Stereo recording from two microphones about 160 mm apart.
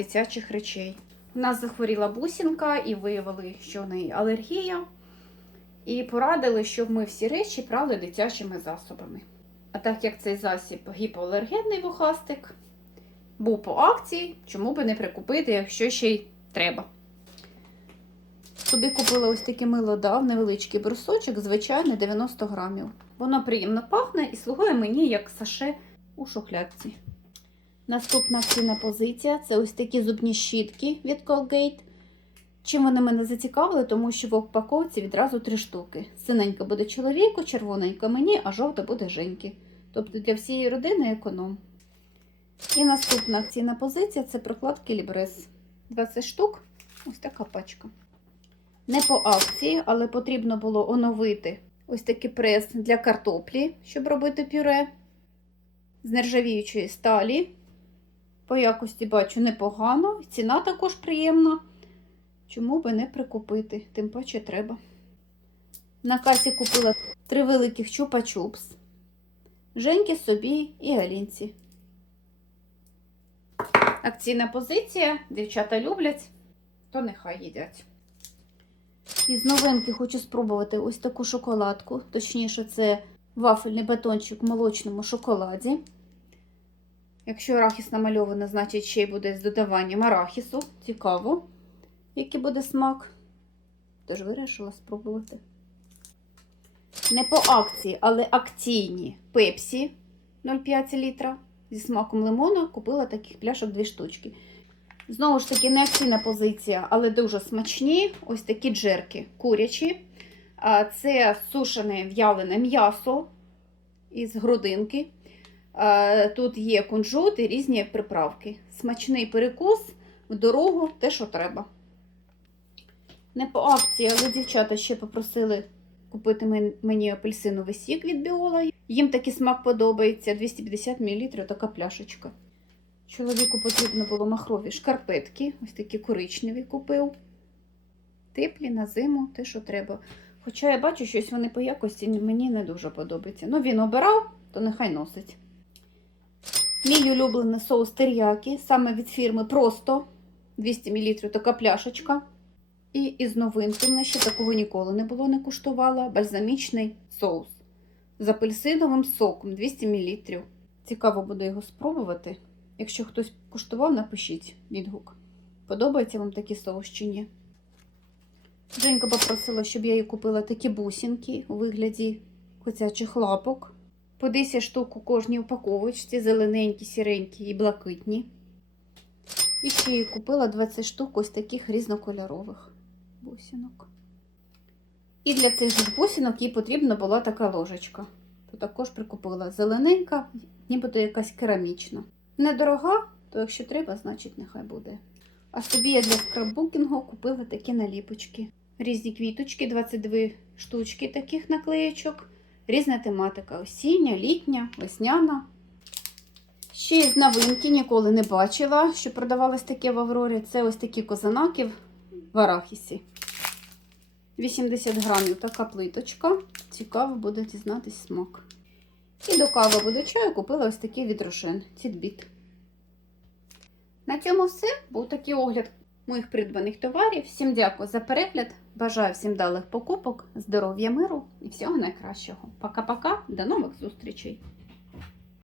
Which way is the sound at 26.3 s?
35° left (ahead or behind).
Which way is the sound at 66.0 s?
30° left (ahead or behind).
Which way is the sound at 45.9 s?
50° left (ahead or behind).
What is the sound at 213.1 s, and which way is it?
Music, 10° left (ahead or behind).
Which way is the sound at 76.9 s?
30° left (ahead or behind).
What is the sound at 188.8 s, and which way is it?
A woman's voice, 25° left (ahead or behind).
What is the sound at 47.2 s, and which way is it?
A woman's voice, 50° left (ahead or behind).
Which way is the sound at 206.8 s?
30° left (ahead or behind).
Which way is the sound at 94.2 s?
30° left (ahead or behind).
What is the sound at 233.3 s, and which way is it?
Speech, 50° left (ahead or behind).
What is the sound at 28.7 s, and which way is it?
Speech, 30° left (ahead or behind).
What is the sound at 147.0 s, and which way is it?
Speech, 30° left (ahead or behind).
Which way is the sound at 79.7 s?
25° left (ahead or behind).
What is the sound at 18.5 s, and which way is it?
Cash register, centre (ahead or behind).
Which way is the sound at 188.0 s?
20° left (ahead or behind).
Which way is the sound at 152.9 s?
60° left (ahead or behind).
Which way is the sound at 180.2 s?
25° left (ahead or behind).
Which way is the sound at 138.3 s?
50° left (ahead or behind).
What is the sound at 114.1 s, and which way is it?
A woman's voice, 50° left (ahead or behind).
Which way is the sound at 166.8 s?
55° left (ahead or behind).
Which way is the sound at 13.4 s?
15° left (ahead or behind).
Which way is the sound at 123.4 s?
30° left (ahead or behind).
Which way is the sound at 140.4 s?
35° left (ahead or behind).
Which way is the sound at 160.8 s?
35° left (ahead or behind).